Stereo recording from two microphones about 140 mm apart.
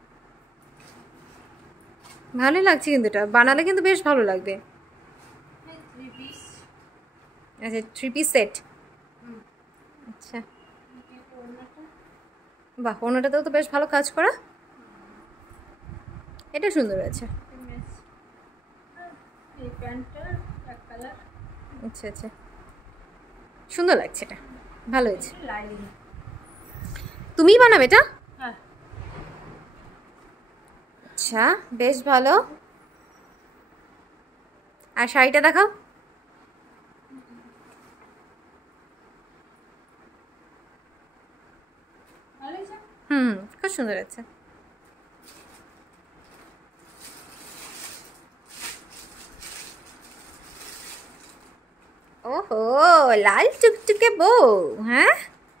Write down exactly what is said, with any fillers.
ভালোই লাগছে কিন্তু এটা বানালে কিন্তু বেশ ভালো লাগবে থ্রি পিস আচ্ছা থ্রি পিস সেট আচ্ছা বাহ ওনাটাতেও তো বেশ ভালো কাজ করা এটা সুন্দর আছে এই প্যান্টটা এক কালার আচ্ছা আচ্ছা সুন্দর লাগছে এটা ভালো হয়েছে লাইনিং তুমিই বানাবে এটা হ্যাঁ আচ্ছা বেশ ভালো আর শাড়িটা দেখাও হুম খুব সুন্দর আছে ওহো লাল টুকটুকে বউ হ্যাঁ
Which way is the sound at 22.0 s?
5° right (ahead or behind).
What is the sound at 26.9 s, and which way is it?
Speech, 5° left (ahead or behind).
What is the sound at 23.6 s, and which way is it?
A woman's voice, 5° right (ahead or behind).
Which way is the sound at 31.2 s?
20° right (ahead or behind).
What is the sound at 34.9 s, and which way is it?
A woman's voice, 5° right (ahead or behind).